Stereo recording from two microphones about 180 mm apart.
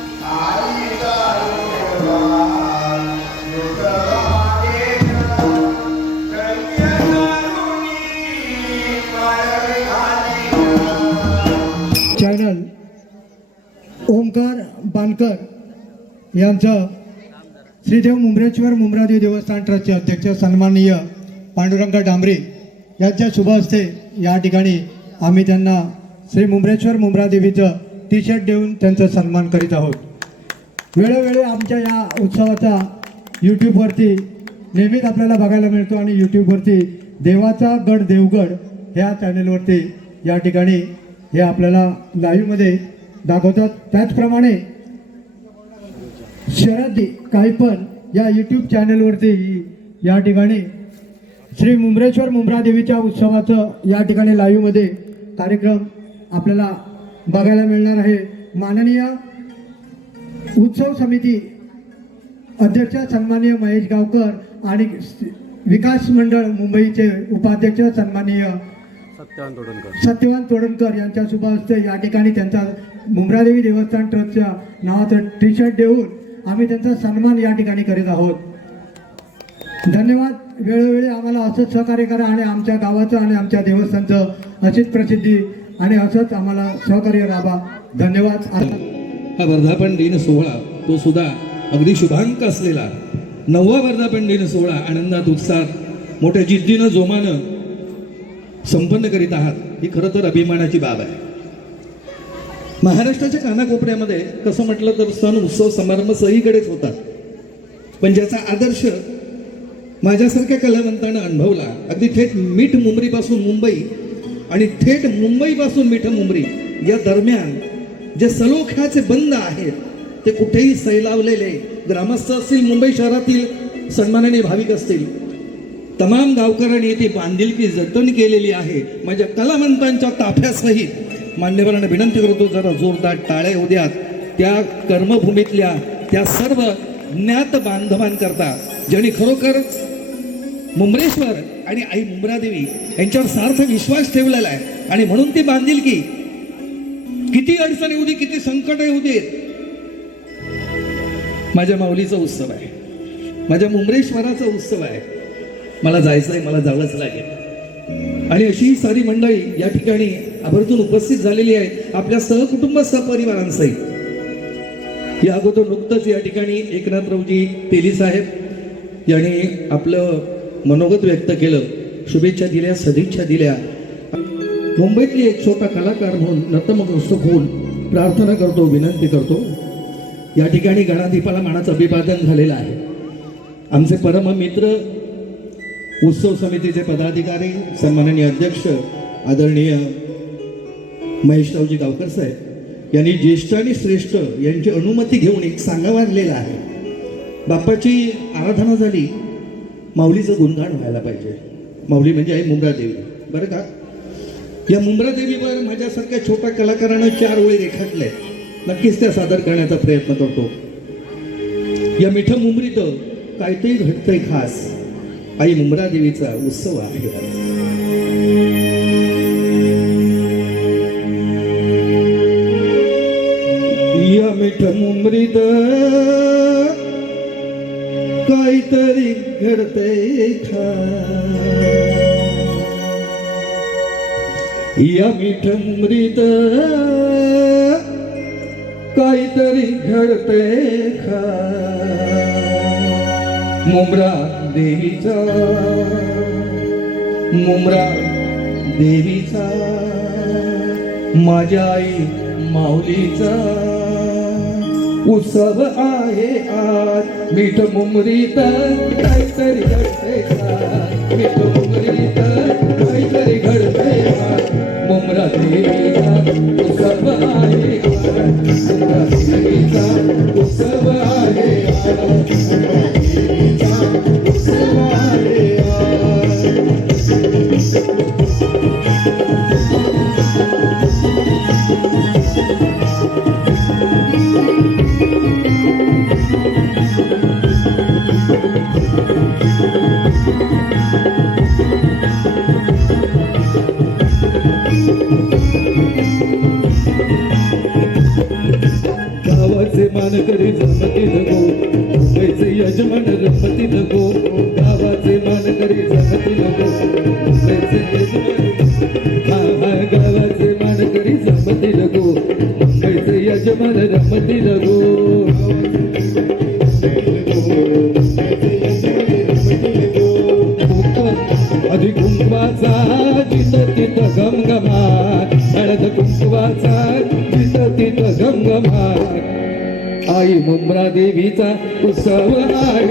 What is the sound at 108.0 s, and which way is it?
A man's voice, 40° left (ahead or behind).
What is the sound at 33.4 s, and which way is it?
A man's voice, 50° left (ahead or behind).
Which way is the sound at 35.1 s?
40° left (ahead or behind).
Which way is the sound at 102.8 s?
35° left (ahead or behind).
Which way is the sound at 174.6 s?
35° left (ahead or behind).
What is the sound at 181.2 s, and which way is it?
A man's voice, 40° left (ahead or behind).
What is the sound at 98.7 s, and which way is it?
A man's voice, 45° left (ahead or behind).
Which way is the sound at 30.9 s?
45° left (ahead or behind).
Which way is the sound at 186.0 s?
40° left (ahead or behind).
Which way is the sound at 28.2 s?
45° left (ahead or behind).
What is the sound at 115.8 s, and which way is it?
A man's voice, 35° left (ahead or behind).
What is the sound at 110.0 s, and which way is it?
A man's voice, 45° left (ahead or behind).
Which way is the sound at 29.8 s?
60° right (ahead or behind).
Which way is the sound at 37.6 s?
45° left (ahead or behind).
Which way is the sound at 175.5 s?
55° left (ahead or behind).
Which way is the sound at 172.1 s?
40° left (ahead or behind).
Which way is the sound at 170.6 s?
30° left (ahead or behind).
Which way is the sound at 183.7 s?
40° left (ahead or behind).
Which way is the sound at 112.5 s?
35° left (ahead or behind).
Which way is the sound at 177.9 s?
40° left (ahead or behind).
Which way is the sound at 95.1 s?
45° left (ahead or behind).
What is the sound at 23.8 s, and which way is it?
A man's voice, 45° left (ahead or behind).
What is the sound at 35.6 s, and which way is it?
A man's voice, 65° left (ahead or behind).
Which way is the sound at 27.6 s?
Centre (ahead or behind).